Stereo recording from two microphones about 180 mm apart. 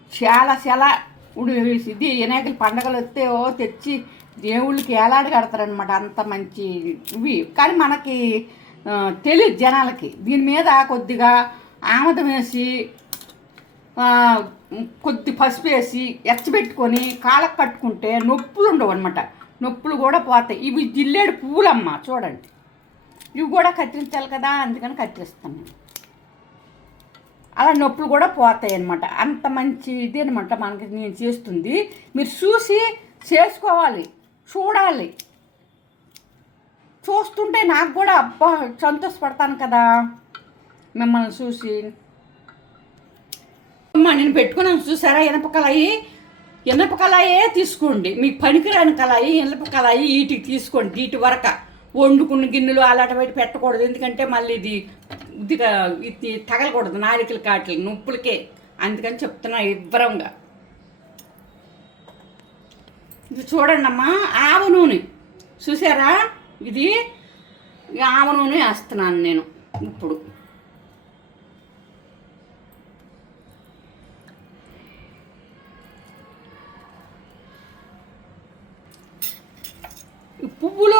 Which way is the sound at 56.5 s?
30° right (ahead or behind).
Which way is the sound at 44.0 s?
35° right (ahead or behind).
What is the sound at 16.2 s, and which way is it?
A woman's voice, 20° left (ahead or behind).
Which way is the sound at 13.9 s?
20° left (ahead or behind).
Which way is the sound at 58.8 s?
35° right (ahead or behind).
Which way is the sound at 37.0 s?
20° left (ahead or behind).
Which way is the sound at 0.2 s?
15° left (ahead or behind).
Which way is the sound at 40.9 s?
15° left (ahead or behind).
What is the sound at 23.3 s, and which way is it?
A woman's voice, 15° left (ahead or behind).